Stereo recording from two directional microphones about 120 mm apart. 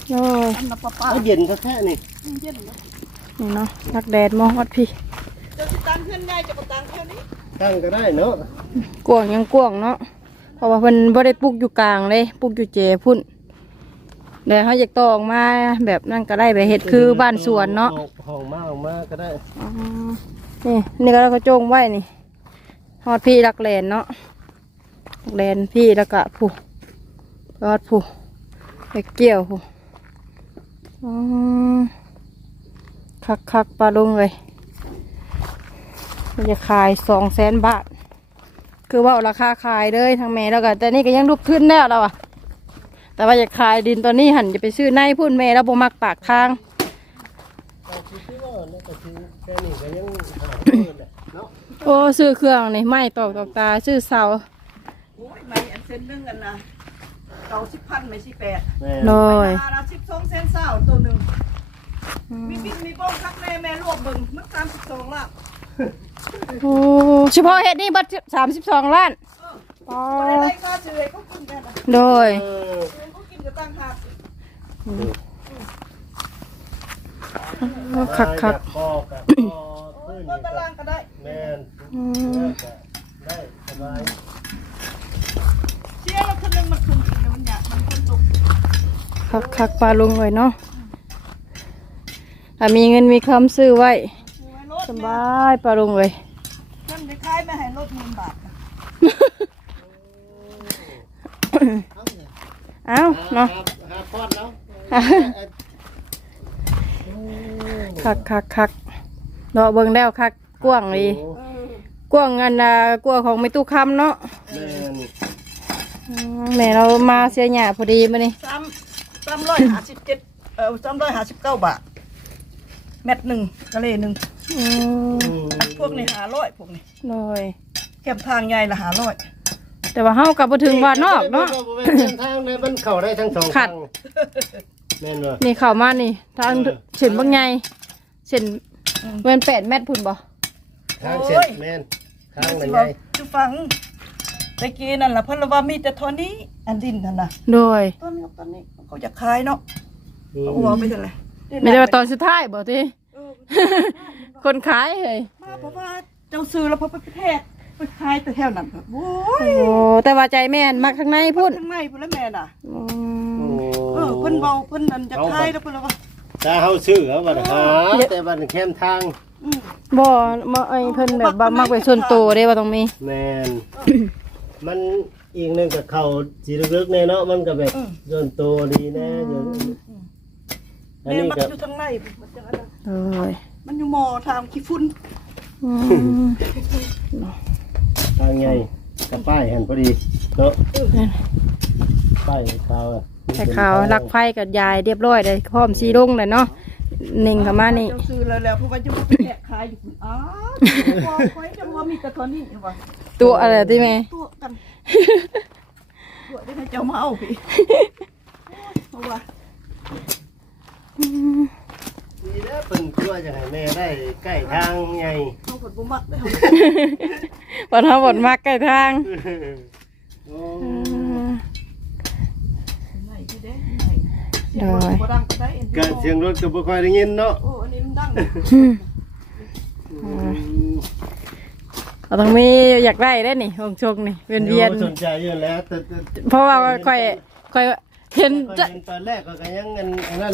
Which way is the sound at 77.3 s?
15° left (ahead or behind).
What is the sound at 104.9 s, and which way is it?
Speech, centre (ahead or behind).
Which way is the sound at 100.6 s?
25° right (ahead or behind).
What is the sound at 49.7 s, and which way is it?
Speech, 30° left (ahead or behind).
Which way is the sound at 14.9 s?
15° right (ahead or behind).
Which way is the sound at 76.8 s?
5° left (ahead or behind).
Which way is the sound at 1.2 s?
70° left (ahead or behind).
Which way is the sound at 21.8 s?
20° right (ahead or behind).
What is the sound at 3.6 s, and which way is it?
Speech, 30° right (ahead or behind).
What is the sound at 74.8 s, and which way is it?
Speech, 20° left (ahead or behind).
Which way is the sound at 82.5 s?
30° left (ahead or behind).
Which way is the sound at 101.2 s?
10° right (ahead or behind).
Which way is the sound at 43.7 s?
10° left (ahead or behind).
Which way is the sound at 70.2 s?
30° left (ahead or behind).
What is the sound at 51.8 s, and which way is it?
Speech, 40° right (ahead or behind).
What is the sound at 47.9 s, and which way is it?
Speech, 35° left (ahead or behind).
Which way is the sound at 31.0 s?
20° right (ahead or behind).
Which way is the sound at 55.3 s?
20° right (ahead or behind).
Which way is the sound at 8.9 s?
Centre (ahead or behind).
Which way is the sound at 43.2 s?
10° left (ahead or behind).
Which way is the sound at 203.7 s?
45° right (ahead or behind).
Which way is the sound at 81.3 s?
Centre (ahead or behind).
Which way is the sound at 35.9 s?
30° left (ahead or behind).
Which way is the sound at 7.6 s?
80° left.